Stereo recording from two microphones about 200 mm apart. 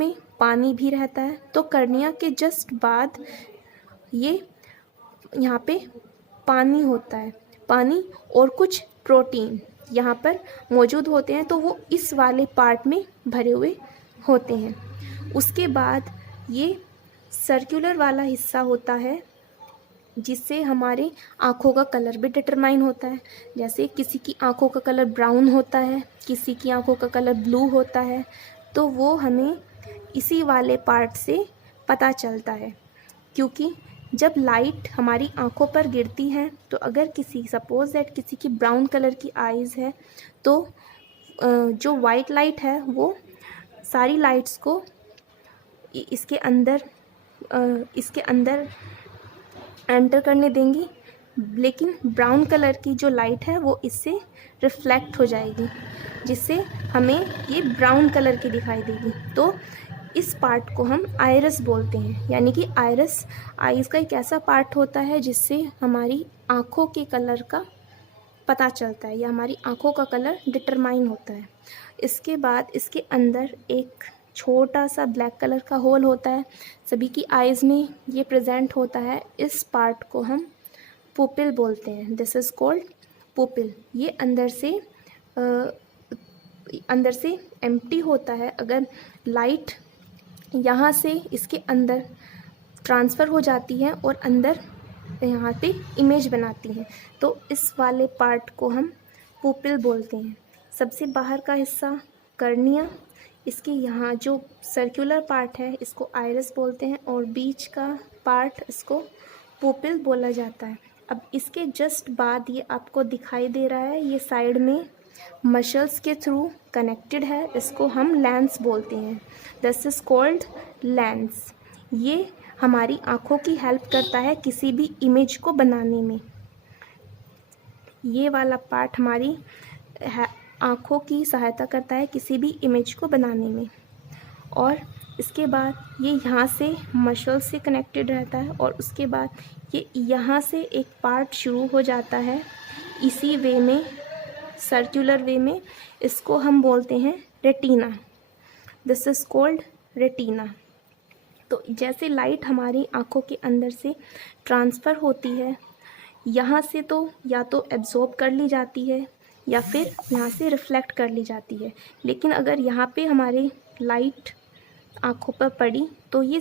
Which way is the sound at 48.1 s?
60° right (ahead or behind).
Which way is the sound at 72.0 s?
55° right (ahead or behind).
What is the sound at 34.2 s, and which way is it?
A woman's voice, 55° right (ahead or behind).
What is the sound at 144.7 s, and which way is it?
A woman's voice, 55° right (ahead or behind).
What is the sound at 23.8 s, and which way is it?
A woman's voice, 55° right (ahead or behind).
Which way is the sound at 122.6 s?
60° right (ahead or behind).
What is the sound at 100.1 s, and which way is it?
A woman's voice, 55° right (ahead or behind).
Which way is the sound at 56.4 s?
55° right (ahead or behind).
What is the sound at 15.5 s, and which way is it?
A woman's voice, 55° right (ahead or behind).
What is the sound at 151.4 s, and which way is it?
A woman's voice, 55° right (ahead or behind).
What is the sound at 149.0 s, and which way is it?
A woman's voice, 60° right (ahead or behind).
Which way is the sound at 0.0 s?
55° right (ahead or behind).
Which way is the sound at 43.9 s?
55° right (ahead or behind).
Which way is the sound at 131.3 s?
60° right (ahead or behind).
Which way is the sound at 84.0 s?
50° right (ahead or behind).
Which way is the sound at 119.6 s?
55° right (ahead or behind).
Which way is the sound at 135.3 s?
55° right (ahead or behind).